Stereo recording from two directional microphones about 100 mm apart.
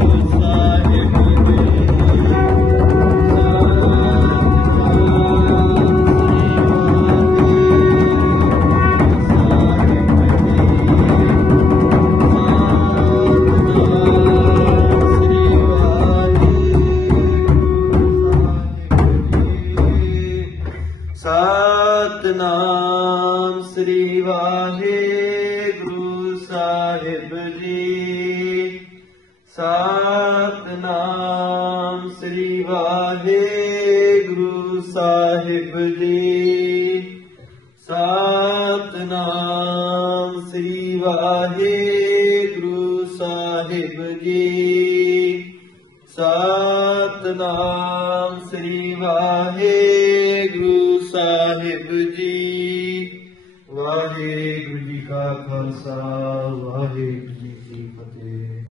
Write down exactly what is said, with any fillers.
सतनाम श्री वाहेगुरु साहिब जी। सतनाम श्री वाहेगुरु साहिब जी। सतनाम श्री वाहेगुरु साहिब जी। सतनाम श्री वाहेगुरु साहिब जी। वाहेगुरु जी का खालसा वाहेगुरु जी की फतेह।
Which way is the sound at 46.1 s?
45° left (ahead or behind).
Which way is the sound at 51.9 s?
65° left (ahead or behind).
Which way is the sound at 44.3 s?
50° left (ahead or behind).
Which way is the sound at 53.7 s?
30° left (ahead or behind).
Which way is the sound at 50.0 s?
60° left (ahead or behind).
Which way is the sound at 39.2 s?
45° left (ahead or behind).